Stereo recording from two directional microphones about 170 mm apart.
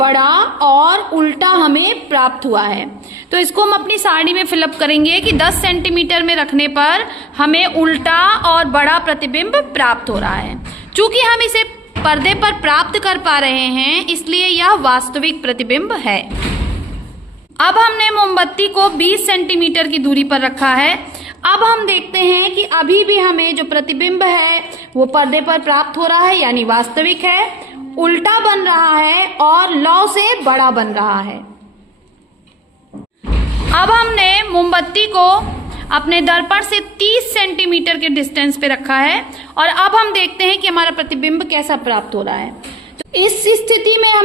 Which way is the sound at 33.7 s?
10° left (ahead or behind).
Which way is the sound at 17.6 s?
5° left (ahead or behind).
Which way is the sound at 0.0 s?
25° right (ahead or behind).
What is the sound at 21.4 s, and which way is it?
A woman's voice, 10° right (ahead or behind).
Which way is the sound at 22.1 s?
15° right (ahead or behind).